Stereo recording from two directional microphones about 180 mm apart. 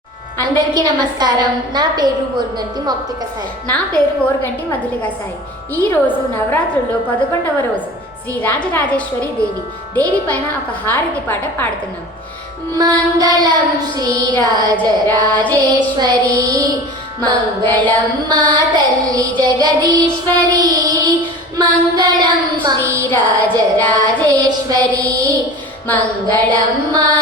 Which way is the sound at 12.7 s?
20° right (ahead or behind).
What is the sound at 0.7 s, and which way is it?
A woman's voice, 25° right (ahead or behind).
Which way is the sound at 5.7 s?
10° left (ahead or behind).